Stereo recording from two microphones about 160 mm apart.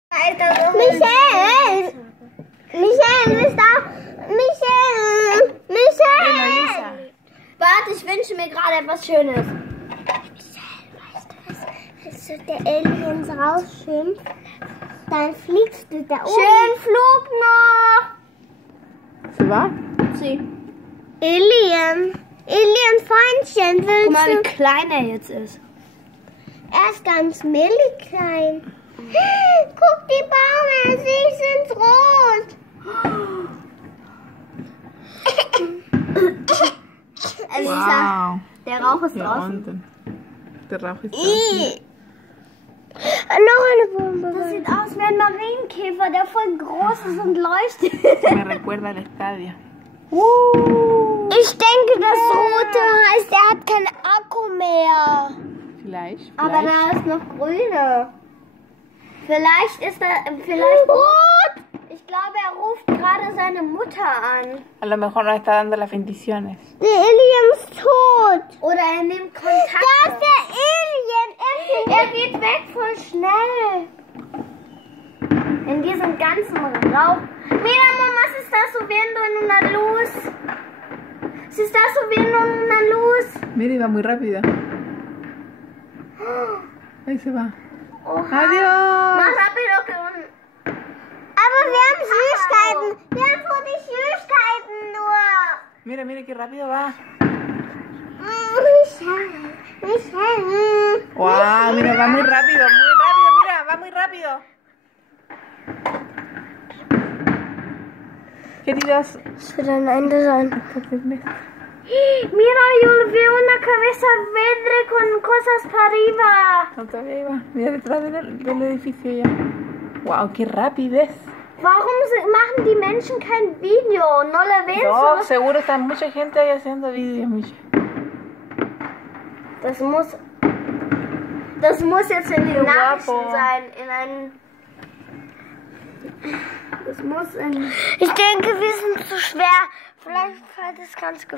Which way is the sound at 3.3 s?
5° right (ahead or behind).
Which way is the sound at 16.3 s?
5° right (ahead or behind).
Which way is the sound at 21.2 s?
5° left (ahead or behind).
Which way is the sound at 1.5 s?
Centre (ahead or behind).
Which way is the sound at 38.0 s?
Centre (ahead or behind).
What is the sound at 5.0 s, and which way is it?
Whimper, 5° left (ahead or behind).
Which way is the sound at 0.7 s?
10° left (ahead or behind).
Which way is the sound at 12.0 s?
15° left (ahead or behind).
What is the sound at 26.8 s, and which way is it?
A child's voice, 50° left (ahead or behind).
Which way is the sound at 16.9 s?
25° right (ahead or behind).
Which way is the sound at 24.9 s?
45° right (ahead or behind).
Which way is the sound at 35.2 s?
55° left (ahead or behind).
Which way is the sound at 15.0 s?
25° left (ahead or behind).